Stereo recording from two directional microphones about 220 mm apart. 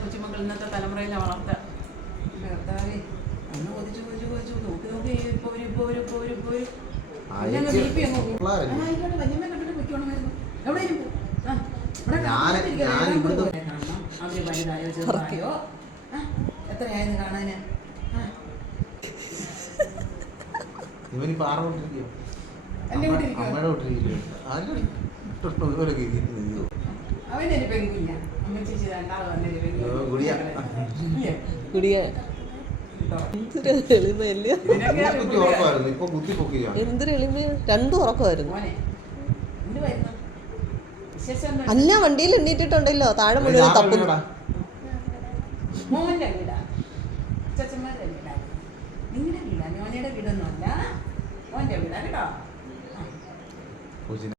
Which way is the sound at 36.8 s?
15° right (ahead or behind).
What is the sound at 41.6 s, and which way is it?
A woman's voice, 15° right (ahead or behind).